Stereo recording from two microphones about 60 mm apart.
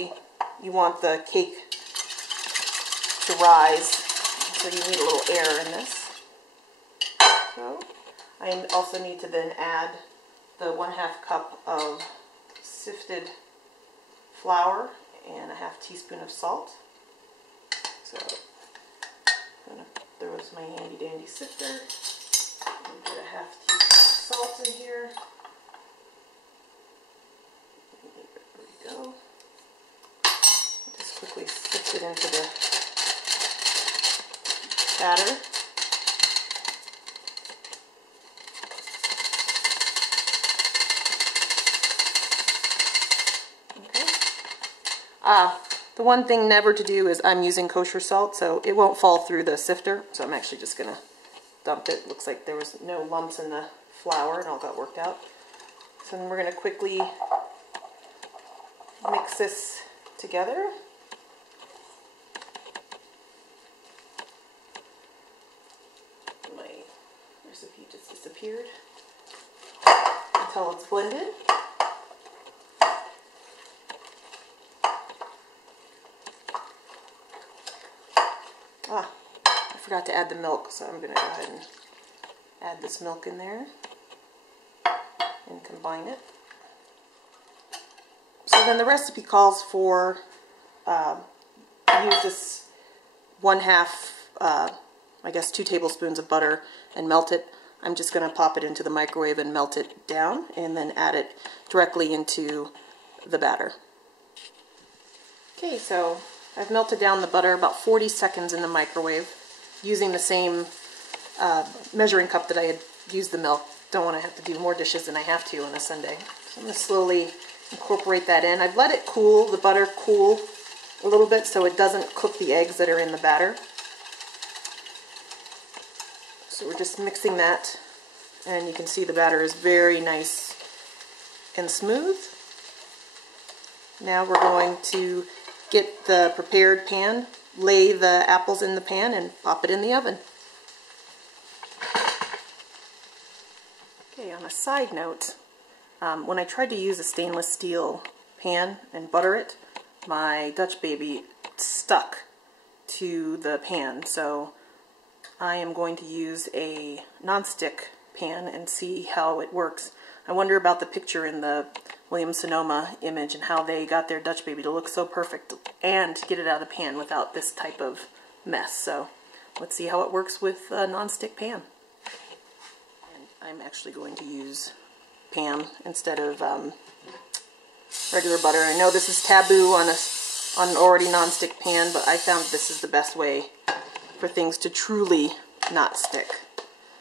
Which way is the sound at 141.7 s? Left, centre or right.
Centre.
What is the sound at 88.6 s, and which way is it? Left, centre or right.
Dishes, right.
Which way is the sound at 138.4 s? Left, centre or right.
Right.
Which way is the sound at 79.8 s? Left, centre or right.
Right.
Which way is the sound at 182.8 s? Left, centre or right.
Right.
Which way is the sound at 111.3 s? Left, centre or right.
Right.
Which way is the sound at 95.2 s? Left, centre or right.
Right.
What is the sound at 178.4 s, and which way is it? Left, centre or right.
Speech, right.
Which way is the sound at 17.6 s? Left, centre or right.
Centre.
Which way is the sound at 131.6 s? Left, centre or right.
Right.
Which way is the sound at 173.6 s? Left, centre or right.
Right.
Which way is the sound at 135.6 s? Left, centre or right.
Right.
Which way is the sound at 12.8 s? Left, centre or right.
Right.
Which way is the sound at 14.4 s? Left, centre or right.
Right.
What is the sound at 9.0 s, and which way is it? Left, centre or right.
Speech, right.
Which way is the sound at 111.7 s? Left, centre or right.
Right.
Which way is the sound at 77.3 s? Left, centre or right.
Centre.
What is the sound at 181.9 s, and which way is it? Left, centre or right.
Speech, right.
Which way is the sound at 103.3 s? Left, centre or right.
Right.